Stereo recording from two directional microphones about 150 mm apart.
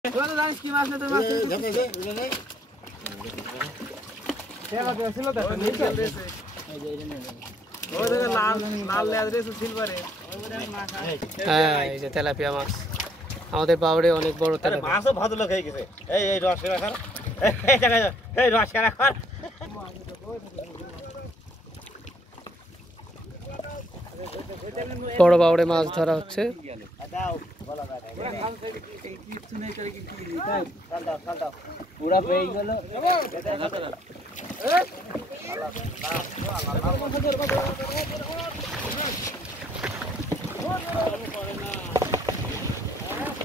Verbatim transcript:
Bueno, জানিস কি মাছ না মাছ দেখেছে এটা নেই তেলা তো ছিল তো নেই চলছে এই যে এটা নেই ওই দেখে লাল লাল লেজ রেছে সিলভারে ওই মাছ হ্যাঁ এই যে তেলাপিয়া মাছ আমাদের বাউড়ে অনেক বড় তেলাপিয়া মাছও ভালো লোক হয়ে গেছে এই এই রস কেরা কর এই জায়গা এই রস কেরা কর বড় বাউড়ে মাছ ধরা হচ্ছে দাও বলা দাও এই কিছু নেই করে কি তাই চাল দাও চাল দাও পুরো পেয়ে গেল এই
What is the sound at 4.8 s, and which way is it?
Speech, 15° right (ahead or behind).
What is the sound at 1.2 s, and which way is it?
Speech, 80° left.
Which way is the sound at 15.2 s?
50° left (ahead or behind).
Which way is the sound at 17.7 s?
15° left (ahead or behind).